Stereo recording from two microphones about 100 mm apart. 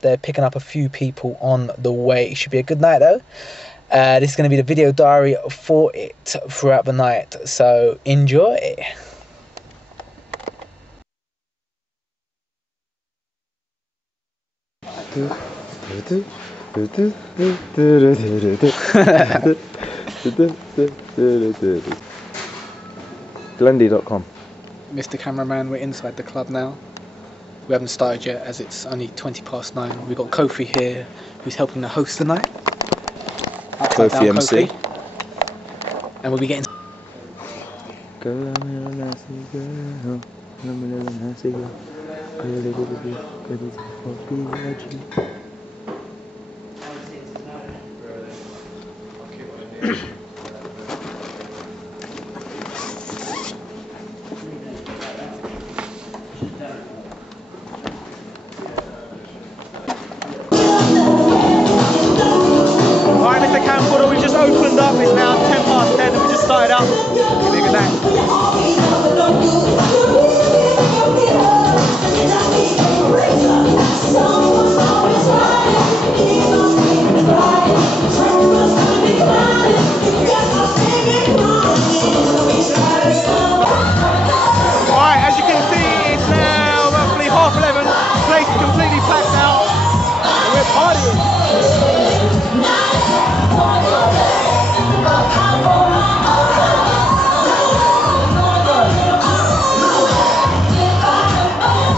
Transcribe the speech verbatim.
they're picking up a few people on the way. It should be a good night though. Uh, this is going to be the video diary for it throughout the night, so enjoy. Glendy dot com. Mister Cameraman, we're inside the club now. We haven't started yet as it's only twenty past nine. We've got Kofi here who's helping to host the night. Upside Kofi M C. Kofi. And we'll be getting. It's now ten past ten and we just started up. Give me a good night. Alright, as you can see, it's now roughly half eleven. The place is completely packed out and we're partying.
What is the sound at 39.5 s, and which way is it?
Speech, 10° left (ahead or behind).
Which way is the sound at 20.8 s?
5° left (ahead or behind).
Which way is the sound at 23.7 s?
25° left (ahead or behind).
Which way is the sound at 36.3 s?
5° left (ahead or behind).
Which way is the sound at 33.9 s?
Centre (ahead or behind).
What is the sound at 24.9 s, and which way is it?
A man's voice, centre (ahead or behind).